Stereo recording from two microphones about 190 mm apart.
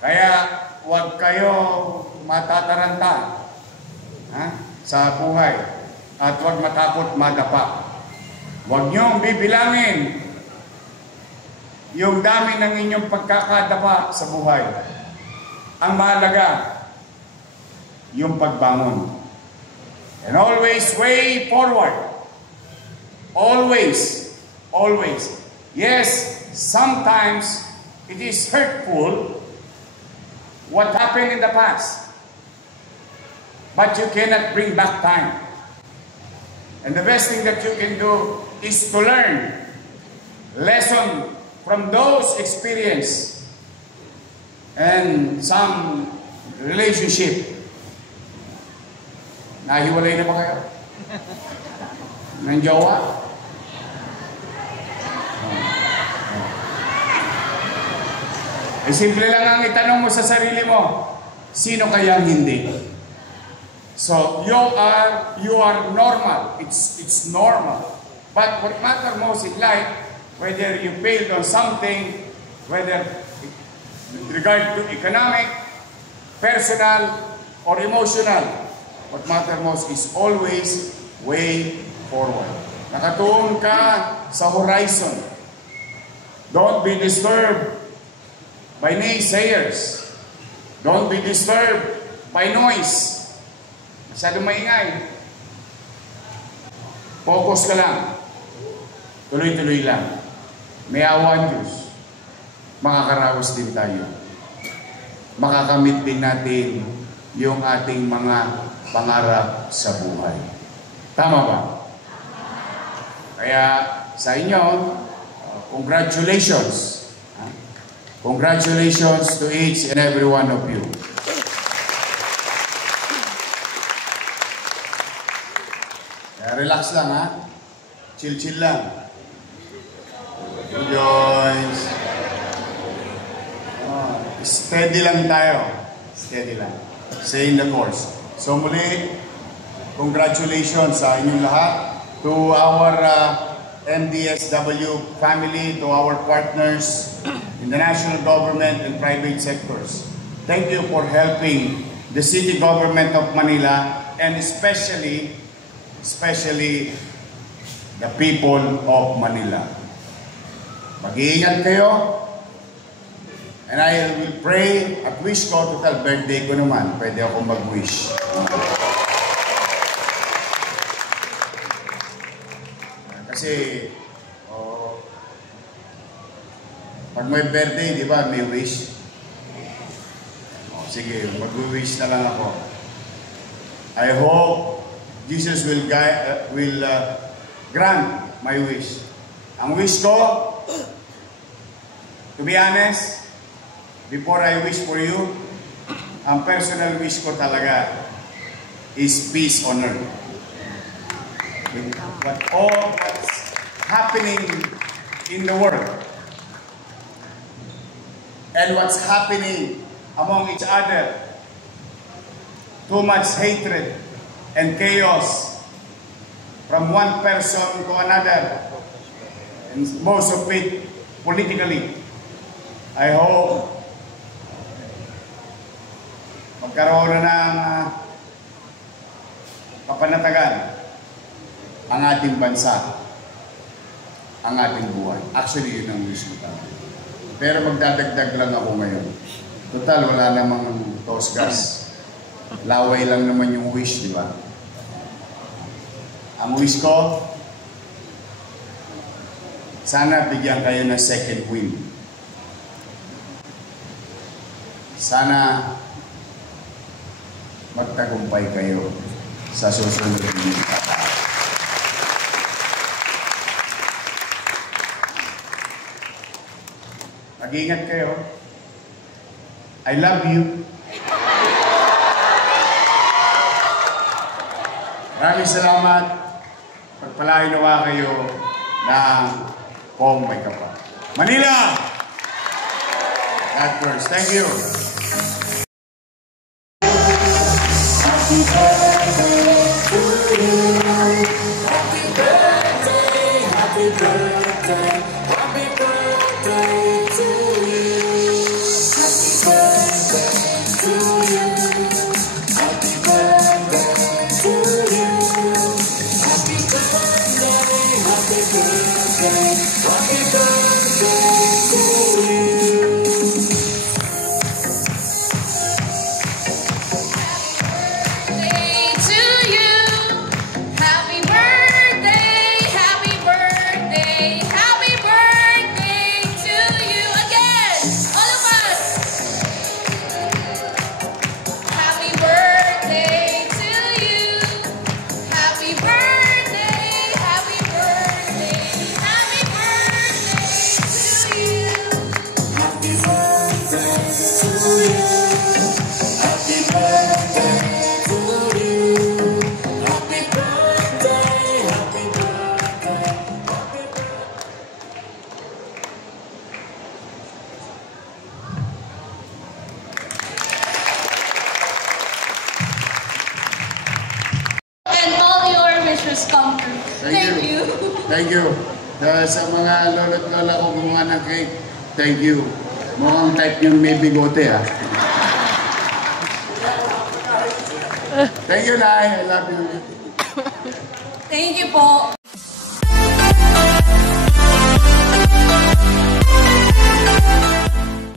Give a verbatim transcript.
Kaya huwag kayong matataranta ha, sa buhay at huwag matakot madapa. Huwag niyong bibilangin yung dami ng inyong pagkakadapa sa buhay. Ang mahalaga, yung pagbangon. And always way forward. Always. Always. Yes, sometimes it is hurtful what happened in the past. But you cannot bring back time. And the best thing that you can do is to learn lesson from those experience and some relationship. Nahiwalay na ba kayo? Ng jowa? Eh, simple lang ang itanong mo sa sarili mo, sino kaya hindi? So, you are, you are normal. It's, it's normal. But what matters most in life, whether you failed on something, whether with regard to economic, personal, or emotional, what matters most is always way forward. Nakatuon ka sa horizon. Don't be disturbed by naysayers. Don't be disturbed by noise. Masyadong maingay. Focus ka lang. Tuloy-tuloy lang. May awa ang Diyos. Makakaraos din tayo. Makakamit din natin yung ating mga pangarap sa buhay. Tama ba? Kaya sa inyo, congratulations. Congratulations to each and every one of you. Relax lang ha. Chill-chill lang. Enjoy. Oh, steady lang tayo. Steady lang. Stay in the course. So muli, congratulations sa inyong lahat. To our uh, M D S W family, to our partners in the national government and private sectors. Thank you for helping the city government of Manila and especially especially the people of Manila. Mag-iingat kayo. And I will pray at wish ko, total birthday ko naman, pwede ako mag-wish. Kasi, oh, pag may birthday, di ba, may wish. Oh, sige, mag-wish na lang ako. I hope Jesus will guide, uh, will uh, grant my wish. Ang wish ko, to be honest, before I wish for you, ang personal wish ko talaga is peace on earth. But all what's happening in the world, and what's happening among each other. Too much hatred and chaos from one person to another, and most of it politically. I hope magkaroon na ng uh, kapanatagan ang ating bansa, ang ating buhay. Actually, yun ang wish ko tayo. Pero magdadagdag lang ako ngayon. Total, wala namang toss gas. Laway lang naman yung wish, di ba? Ang wish ko, sana bigyan kayo ng second wind. Sana magtagumpay kayo sa susunod na pagkakataon. Mag-ingat kayo. I love you. Maraming salamat. Pagpalain nawa kayo ng Pong May Kapal. Manila! God first. Thank you. Happy birthday to you. Happy birthday, happy birthday, happy birthday to you. Happy birthday to you. Happy birthday to you. Happy birthday, happy birthday, happy birthday to you. Come true. Thank, thank you. you. Thank you. Uh, sa mga lolo't lola ko gumawa ng cake, thank you. Mukhang type yung may bigote, ha. Thank you, Nay. I love you. Thank you po.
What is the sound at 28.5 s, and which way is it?
A man's voice, 50° right (ahead or behind).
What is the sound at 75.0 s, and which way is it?
A man's voice, 45° right (ahead or behind).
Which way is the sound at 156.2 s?
50° right (ahead or behind).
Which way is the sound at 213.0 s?
50° right (ahead or behind).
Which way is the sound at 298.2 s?
55° right (ahead or behind).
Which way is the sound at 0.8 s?
50° right (ahead or behind).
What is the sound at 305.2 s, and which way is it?
Music, 55° right (ahead or behind).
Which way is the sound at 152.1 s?
50° right (ahead or behind).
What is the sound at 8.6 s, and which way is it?
A man's voice, 50° right (ahead or behind).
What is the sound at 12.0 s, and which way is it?
A man's voice, 45° right (ahead or behind).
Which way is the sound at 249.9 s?
50° right (ahead or behind).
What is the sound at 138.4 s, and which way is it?
A man's voice, 50° right (ahead or behind).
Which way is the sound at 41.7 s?
50° right (ahead or behind).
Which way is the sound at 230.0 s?
50° right (ahead or behind).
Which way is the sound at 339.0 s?
65° right (ahead or behind).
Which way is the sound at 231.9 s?
50° right (ahead or behind).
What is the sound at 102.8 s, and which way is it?
A man's voice, 50° right (ahead or behind).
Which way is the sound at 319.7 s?
55° right (ahead or behind).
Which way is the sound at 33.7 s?
50° right (ahead or behind).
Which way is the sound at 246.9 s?
45° right (ahead or behind).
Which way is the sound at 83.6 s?
45° right (ahead or behind).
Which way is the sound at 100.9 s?
50° right (ahead or behind).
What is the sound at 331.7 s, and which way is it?
Music, 50° right (ahead or behind).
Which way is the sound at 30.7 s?
50° right (ahead or behind).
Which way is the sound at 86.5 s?
50° right (ahead or behind).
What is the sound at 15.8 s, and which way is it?
A man's voice, 45° right (ahead or behind).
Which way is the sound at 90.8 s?
50° right (ahead or behind).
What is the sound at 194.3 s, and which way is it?
A man's voice, 50° right (ahead or behind).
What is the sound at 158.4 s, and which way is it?
A man's voice, 50° right (ahead or behind).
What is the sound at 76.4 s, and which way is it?
A man's voice, 45° right (ahead or behind).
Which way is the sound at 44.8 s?
50° right (ahead or behind).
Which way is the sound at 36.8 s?
45° right (ahead or behind).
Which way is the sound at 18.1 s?
45° right (ahead or behind).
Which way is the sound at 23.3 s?
50° right (ahead or behind).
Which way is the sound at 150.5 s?
50° right (ahead or behind).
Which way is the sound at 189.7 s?
50° right (ahead or behind).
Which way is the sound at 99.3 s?
50° right (ahead or behind).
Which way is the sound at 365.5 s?
50° right (ahead or behind).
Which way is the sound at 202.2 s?
25° left (ahead or behind).